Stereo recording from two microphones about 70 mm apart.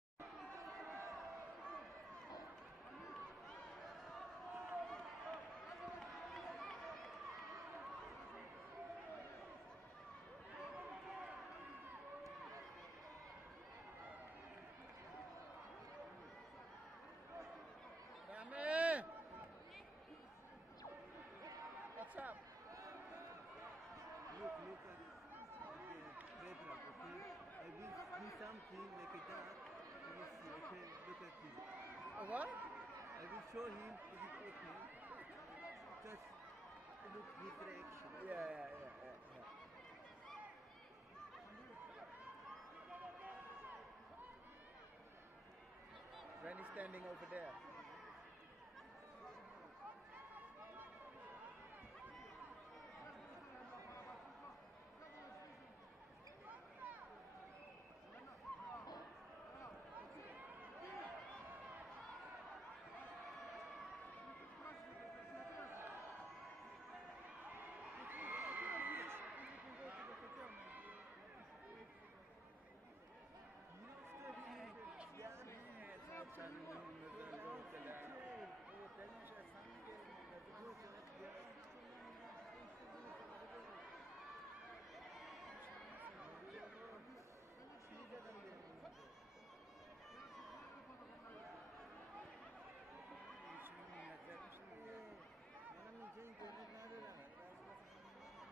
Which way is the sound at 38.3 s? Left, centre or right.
Right.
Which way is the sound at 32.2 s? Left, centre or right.
Right.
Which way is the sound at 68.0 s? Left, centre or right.
Right.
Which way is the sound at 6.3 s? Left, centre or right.
Centre.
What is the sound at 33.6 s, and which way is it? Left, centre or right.
Speech, centre.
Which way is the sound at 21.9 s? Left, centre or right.
Right.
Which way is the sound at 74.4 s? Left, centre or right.
Centre.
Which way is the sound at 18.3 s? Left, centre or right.
Centre.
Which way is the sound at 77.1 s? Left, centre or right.
Right.